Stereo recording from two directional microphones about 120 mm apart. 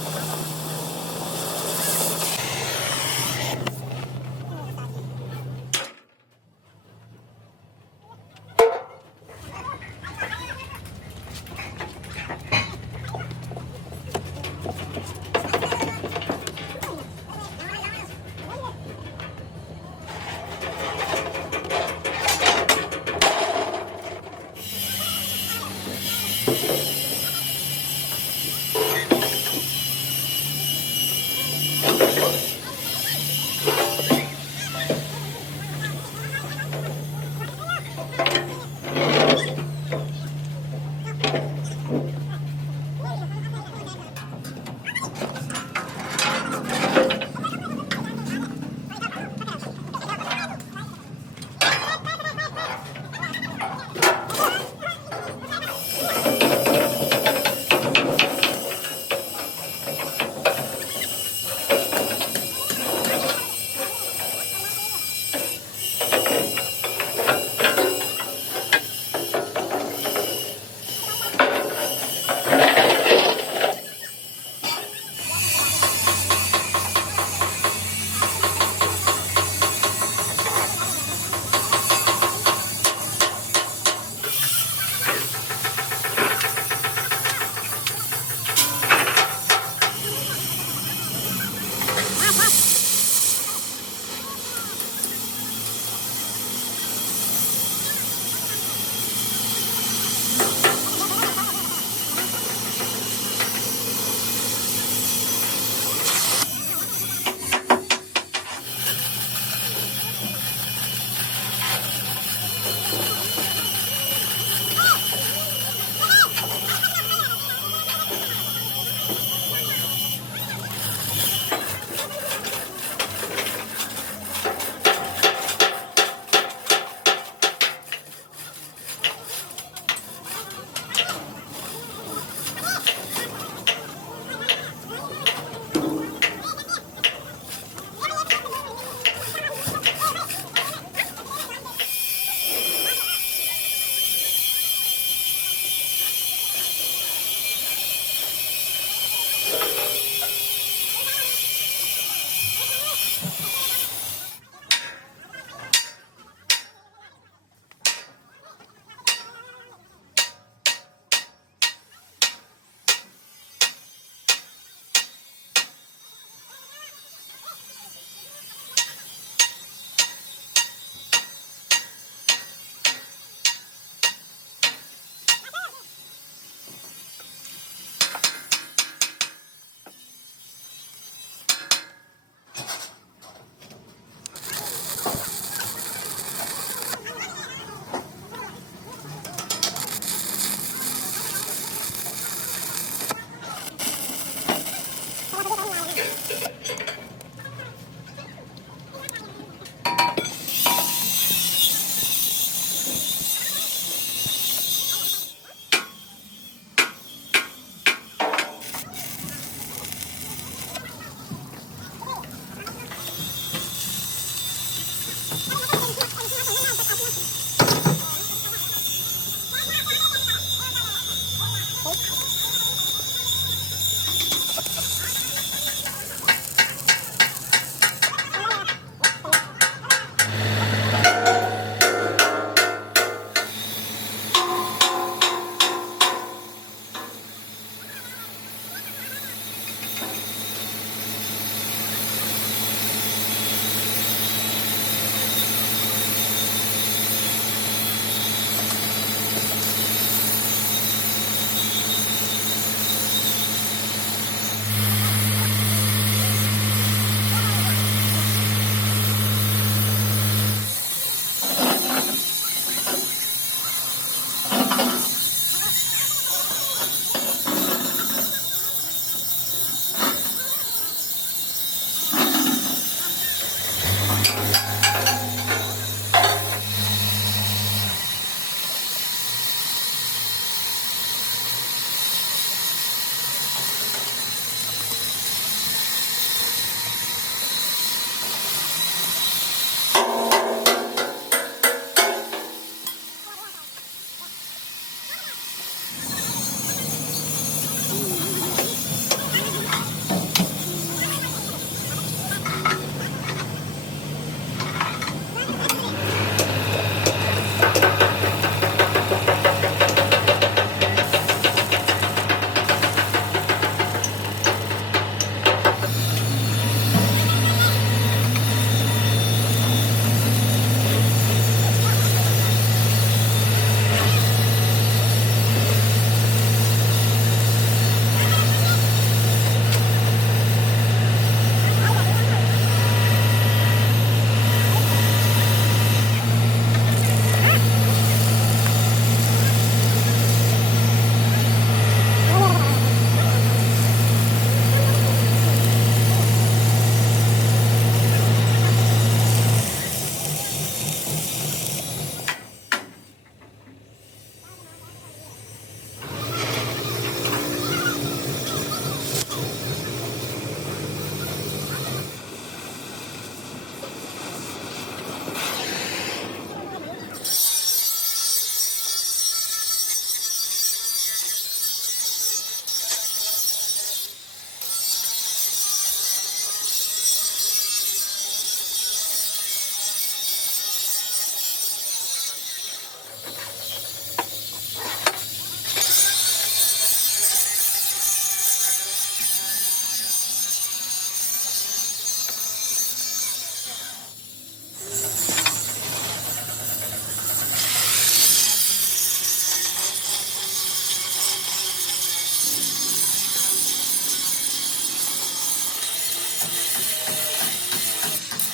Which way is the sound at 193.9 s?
90° left.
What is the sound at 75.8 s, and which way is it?
Music, 45° right (ahead or behind).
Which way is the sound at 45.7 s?
Centre (ahead or behind).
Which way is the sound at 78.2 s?
45° right (ahead or behind).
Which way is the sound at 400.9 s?
Centre (ahead or behind).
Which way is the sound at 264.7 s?
10° right (ahead or behind).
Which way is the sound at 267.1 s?
35° left (ahead or behind).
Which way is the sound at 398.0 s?
Centre (ahead or behind).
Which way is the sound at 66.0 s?
10° right (ahead or behind).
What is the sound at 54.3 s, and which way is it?
Fowl, 5° right (ahead or behind).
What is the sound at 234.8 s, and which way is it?
Music, centre (ahead or behind).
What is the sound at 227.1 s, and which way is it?
Stir, 35° left (ahead or behind).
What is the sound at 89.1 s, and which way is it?
Music, 25° left (ahead or behind).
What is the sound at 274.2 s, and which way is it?
Stir, 15° right (ahead or behind).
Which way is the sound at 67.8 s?
45° left (ahead or behind).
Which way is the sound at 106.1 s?
Centre (ahead or behind).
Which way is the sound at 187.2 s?
25° left (ahead or behind).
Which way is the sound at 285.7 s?
25° right (ahead or behind).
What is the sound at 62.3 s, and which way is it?
Mechanisms, 40° left (ahead or behind).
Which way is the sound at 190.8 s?
Centre (ahead or behind).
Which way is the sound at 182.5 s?
35° left (ahead or behind).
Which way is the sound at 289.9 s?
20° right (ahead or behind).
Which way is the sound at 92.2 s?
5° left (ahead or behind).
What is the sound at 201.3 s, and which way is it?
Sawing, 35° left (ahead or behind).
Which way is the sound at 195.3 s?
30° right (ahead or behind).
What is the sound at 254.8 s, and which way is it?
Vehicle, 15° right (ahead or behind).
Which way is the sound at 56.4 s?
10° right (ahead or behind).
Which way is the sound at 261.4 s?
20° right (ahead or behind).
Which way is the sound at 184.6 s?
Centre (ahead or behind).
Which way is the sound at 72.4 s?
10° right (ahead or behind).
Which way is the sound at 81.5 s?
50° right (ahead or behind).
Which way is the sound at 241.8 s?
35° left (ahead or behind).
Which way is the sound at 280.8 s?
25° right (ahead or behind).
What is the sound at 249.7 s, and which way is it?
Vehicle, 35° left (ahead or behind).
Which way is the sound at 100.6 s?
30° left (ahead or behind).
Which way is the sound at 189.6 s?
Centre (ahead or behind).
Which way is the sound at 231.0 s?
20° right (ahead or behind).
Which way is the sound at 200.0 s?
30° left (ahead or behind).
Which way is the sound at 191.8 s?
Centre (ahead or behind).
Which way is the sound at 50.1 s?
Centre (ahead or behind).